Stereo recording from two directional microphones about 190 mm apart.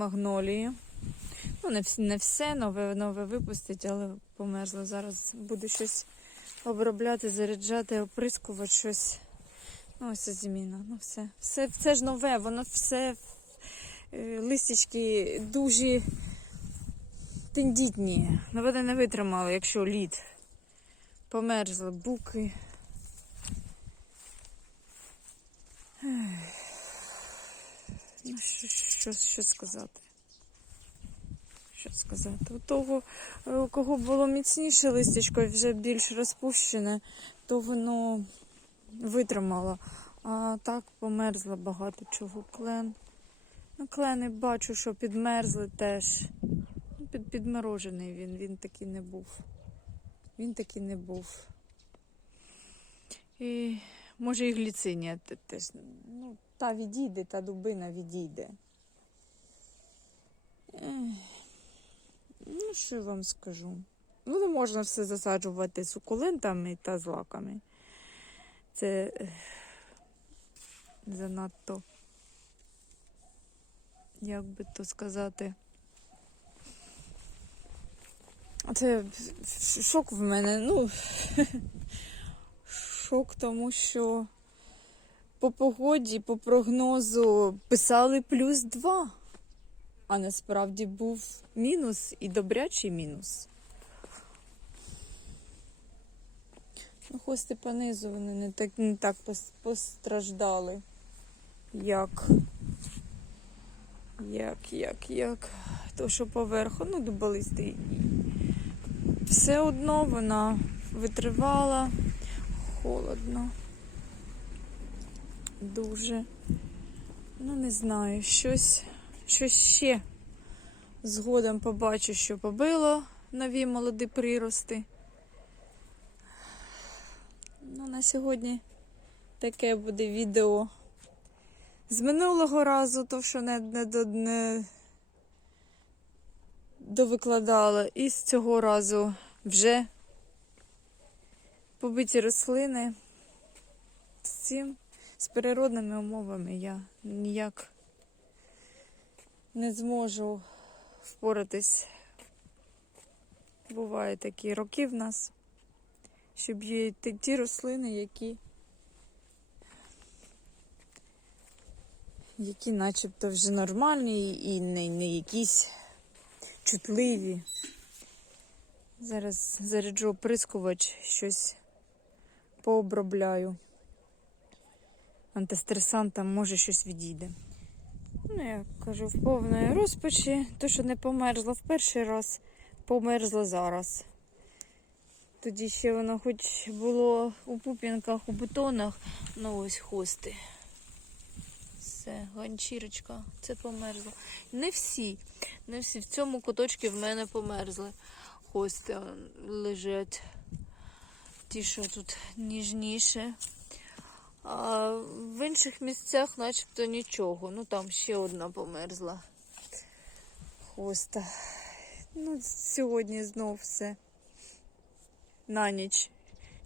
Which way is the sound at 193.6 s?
15° right (ahead or behind).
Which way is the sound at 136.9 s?
25° right (ahead or behind).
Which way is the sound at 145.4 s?
20° right (ahead or behind).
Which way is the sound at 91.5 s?
15° right (ahead or behind).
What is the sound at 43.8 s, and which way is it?
Speech, 15° right (ahead or behind).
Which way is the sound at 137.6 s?
Centre (ahead or behind).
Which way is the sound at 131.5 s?
10° right (ahead or behind).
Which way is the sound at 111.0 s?
Centre (ahead or behind).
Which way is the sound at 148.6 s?
15° right (ahead or behind).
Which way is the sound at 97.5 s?
30° right (ahead or behind).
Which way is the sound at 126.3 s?
20° right (ahead or behind).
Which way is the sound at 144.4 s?
15° right (ahead or behind).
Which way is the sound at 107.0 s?
15° right (ahead or behind).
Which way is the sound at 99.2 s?
30° right (ahead or behind).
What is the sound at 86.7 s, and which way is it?
Speech, 30° right (ahead or behind).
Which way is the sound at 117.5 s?
10° right (ahead or behind).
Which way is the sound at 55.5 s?
15° right (ahead or behind).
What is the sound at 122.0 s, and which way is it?
Speech, centre (ahead or behind).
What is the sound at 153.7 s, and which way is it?
Speech, 10° right (ahead or behind).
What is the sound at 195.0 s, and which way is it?
Speech, 15° right (ahead or behind).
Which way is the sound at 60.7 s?
30° right (ahead or behind).